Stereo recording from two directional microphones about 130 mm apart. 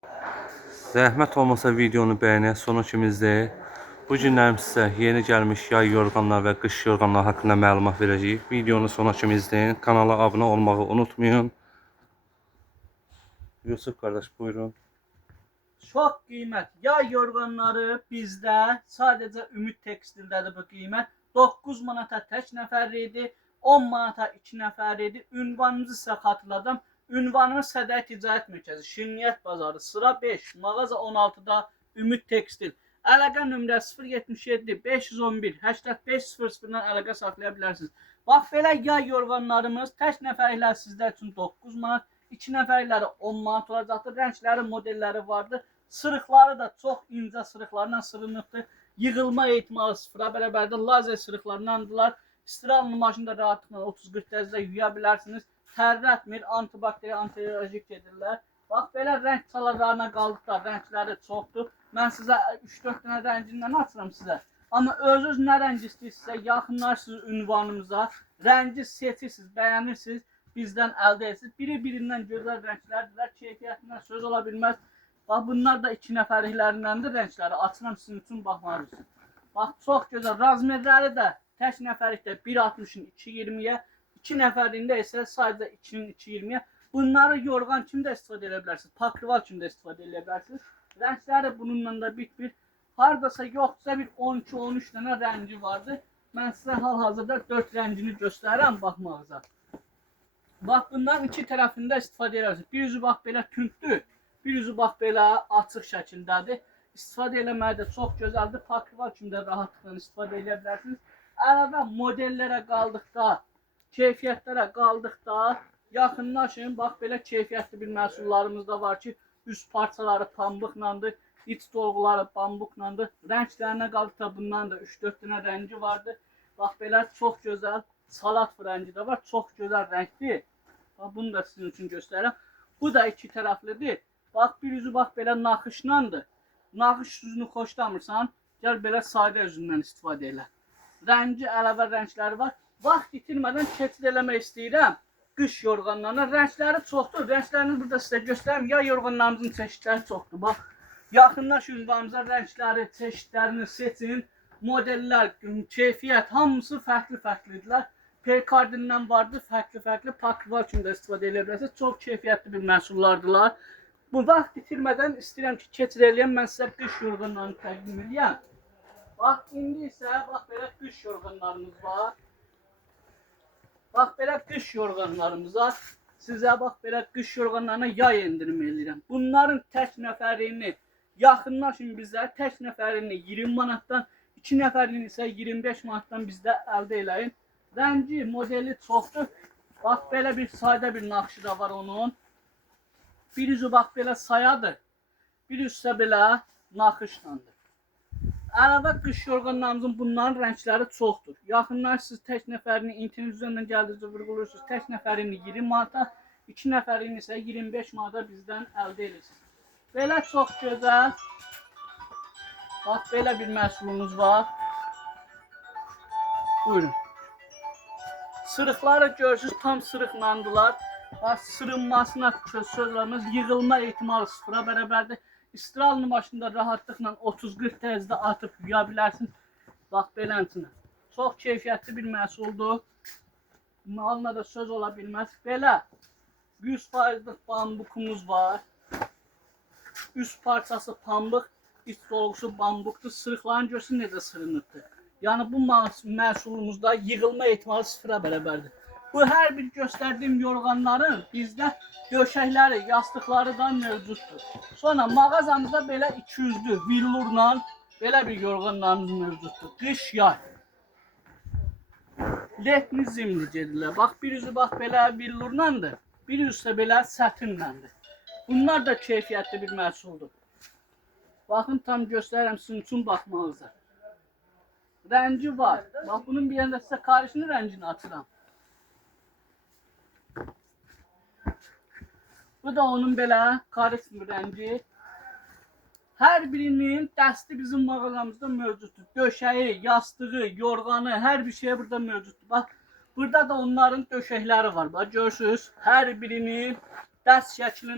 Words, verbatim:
Zəhmət olmasa videonu bəyənək, sonu kimi izləyək. Bu günlərim sizə yeni gəlmiş yay yorğanlar və qış yorğanlar haqqında məlumat verəcəyik. Videonu sona kimi izləyin. Kanala abunə olmağı unutmayın. Yusuf qardaş buyurun. Çox qiymət. Yay yorğanları bizdə sadəcə Ümid Tekstil'dədir bu qiymət. doqquz manata tək nəfərlidir, on manata iki nəfərlidir. Ünvanımızı sizə xatırladım. Ünvanımız Sədəy Ticarət Mərkəzi, Şirniyyət Bazarı, sıra beş, mağaza on altıda Ümid Tekstil. Əlaqə nömrə sıfır yetmiş yeddi beş yüz on bir səksən beş sıfır sıfırdan əlaqə saxlaya bilərsiniz. Bax, belə yay yorğanlarımız tək nəfərliklər sizlər üçün doqquz manat, iki nəfərlikləri on manat olacaqdır. Rəngləri, modelləri vardır. Sırıqları da çox incə sırıqlarla sırınıbdır. Yığılma ehtimalı sıfıra bərabərdir. Lazer sırıqlarındandılar. İstiral maşında rahatlıqla otuz qırx dərəcədə yuya bilərsiniz. Tərrətmir, antibakteri, antiallerjik edirlər. Bax, belə rəng çalarlarına qaldıqda rəngləri çoxdur. Mən sizə üç dörd dənə rəngindən açıram sizə. Amma özünüz nə rəng istəyirsinizsə, yaxınlaşırsınız ünvanımıza. Rəngi seçirsiniz, bəyənirsiniz, bizdən əldə edirsiniz. Biri-birindən gözəl rənglərdirlər, keyfiyyətindən söz ola bilməz. Bax, bunlar da iki nəfərliklərindəndir rəngləri. Açıram sizin üçün baxmaq üçün. Bax, çox gözəl. Razmerləri də tək nəfərlikdə bir altmışın iki iyirmiyə, iki nəfərliyində isə sadəcə ikinin iki iyirmiyə. Bunları yorğan kimi də istifadə edə bilərsiniz, pakrival kimi də istifadə edə bilərsiniz. Rəngləri bununla da bitmir. Haradasa yoxsa bir on iki on üç dənə rəngi vardır. Mən sizə hal-hazırda dörd rəngini göstərirəm baxmağıza. Bax, bundan iki tərəfində istifadə edirsiniz. Bir yüzü bax belə tündür, bir yüzü bax belə açıq şəkildədir. İstifadə eləməyi də çox gözəldir. Pakrival kimi də rahatlıqla istifadə edə bilərsiniz. Əlavə modellərə qaldıqda, keyfiyyətlərə qaldıqda yaxınlaşın. Bax, belə keyfiyyətli bir məhsullarımız da var ki, üst parçaları pambıqlandır, iç dolguları pambıqlandır. Rənglərinə qaldıqda bundan da üç dörd dənə rəngi vardır. Bax, belə çox gözəl salat rəngi də var, çox gözəl rəngdir. Bax, bunu da sizin üçün göstərirəm. Bu da iki tərəflidir. Bax, bir yüzü bax belə naxışlandır. Naxış üzünü xoşlamırsan, gəl belə sadə üzündən istifadə elə. Rəngi, əlavə rəngləri var. Vaxt itirmədən keçid eləmək istəyirəm qış yorğanlarına. Rəngləri çoxdur. Rənglərini burada sizə göstərim. Yay yorğanlarımızın çeşidləri çoxdur. Bax, yaxınlaş ünvanımıza rəngləri, çeşidlərini seçin. Modellər, keyfiyyət, hamısı fərqli-fərqlidirlər. Perkardindən vardır, fərqli-fərqli. Pakrival kimi də istifadə edə bilərsiniz. Çox keyfiyyətli bir məhsullardılar. Bu vaxt itirmədən istəyirəm ki, keçid eləyəm. Mən sizə qış yorğanlarını təqdim edəyəm. Bax, indi isə bax belə qış yorğanlarımız var. Bax, belə qış yorğanlarımıza sizə bax belə qış yorğanlarına yay endirimi edirəm. Bunların tək nəfərini yaxınlaşın bizə. Tək nəfərini iyirmi manatdan, iki nəfərini isə iyirmi beş manatdan bizdə əldə eləyin. Rəngi, modeli çoxdur. Bax, belə bir sadə bir naxşı da var onun. Bir yüzü bax belə sayadır. Bir yüzü isə belə naxışlandır. Əlavə qış yorğanlarımızın bunların rəngləri çoxdur. Yaxınlaşırsınız tək nəfərini internet üzərindən gəldikcə vurğulursunuz. Tək nəfərini iyirmi manata, iki nəfərini isə iyirmi beş manata bizdən əldə edirsiniz. Belə çox gözəl. Bax, belə bir məhsulumuz var. Buyurun. Sırıqları görürsünüz, tam sırıqlandılar. Bax, sırınmasına söz yığılma ehtimalı sıfıra bərabərdir. İstiral maşında rahatlıqla otuz qırx dərəcədə atıb yuya bilərsiniz. Bax, belənçinə. Çox keyfiyyətli bir məhsuldur. Malına da söz ola bilməz. Belə yüz faizlik bambukumuz var. Üst parçası pambıq, iç dolgusu bambuqdur. Sırıqların görsün necə sırınıbdır. Yəni bu məhsulumuzda yığılma ehtimalı sıfıra bərabərdir. Bu hər bir göstərdiyim yorğanların bizdə döşəkləri, yastıqları da mövcuddur. Sonra mağazamızda belə iki yüzlü villurla belə bir yorğanlarımız mövcuddur. Qış, yay. Letni zimli gedirlər. Bax, bir yüzü bax belə villurlandır, bir yüzü isə belə sətinləndir. Bunlar da keyfiyyətli bir məhsuldur. Baxın, tam göstərirəm sizin üçün baxmağınıza. Rəngi var. Bax, bunun bir yerində sizə karışını rəngini açıram. Bu da onun belə karışmı rəngi. Hər birinin dəsti bizim mağazamızda mövcuddur. Döşəyi, yastığı, yorğanı, hər bir şey burada mövcuddur. Bax, burada da onların döşəkləri var. Bax, görürsünüz, hər birinin dəst şəklində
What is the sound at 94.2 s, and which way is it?
Speech, 30° right (ahead or behind).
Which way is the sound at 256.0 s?
20° right (ahead or behind).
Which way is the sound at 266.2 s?
40° right (ahead or behind).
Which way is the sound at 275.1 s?
20° right (ahead or behind).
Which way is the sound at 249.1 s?
20° right (ahead or behind).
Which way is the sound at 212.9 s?
40° right (ahead or behind).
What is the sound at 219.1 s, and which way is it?
Speech, centre (ahead or behind).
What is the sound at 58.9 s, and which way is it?
Speech, 25° right (ahead or behind).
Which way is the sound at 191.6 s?
5° right (ahead or behind).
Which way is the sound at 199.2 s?
15° right (ahead or behind).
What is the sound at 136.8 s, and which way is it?
Speech, 50° right (ahead or behind).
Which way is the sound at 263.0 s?
5° right (ahead or behind).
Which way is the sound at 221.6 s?
5° right (ahead or behind).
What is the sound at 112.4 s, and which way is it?
Speech, 35° right (ahead or behind).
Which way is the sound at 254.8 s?
5° right (ahead or behind).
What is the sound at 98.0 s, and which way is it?
Speech, 25° right (ahead or behind).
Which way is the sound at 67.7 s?
25° right (ahead or behind).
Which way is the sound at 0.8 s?
5° right (ahead or behind).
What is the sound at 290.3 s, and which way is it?
A man's voice, 15° right (ahead or behind).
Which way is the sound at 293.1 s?
25° right (ahead or behind).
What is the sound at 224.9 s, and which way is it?
Speech, 15° right (ahead or behind).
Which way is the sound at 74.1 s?
25° right (ahead or behind).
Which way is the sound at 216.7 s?
40° right (ahead or behind).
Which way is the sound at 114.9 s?
20° right (ahead or behind).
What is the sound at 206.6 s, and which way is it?
Speech, 20° right (ahead or behind).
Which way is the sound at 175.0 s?
35° right (ahead or behind).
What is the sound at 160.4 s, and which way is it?
Speech, 80° right.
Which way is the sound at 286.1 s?
30° right (ahead or behind).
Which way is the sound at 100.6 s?
40° right (ahead or behind).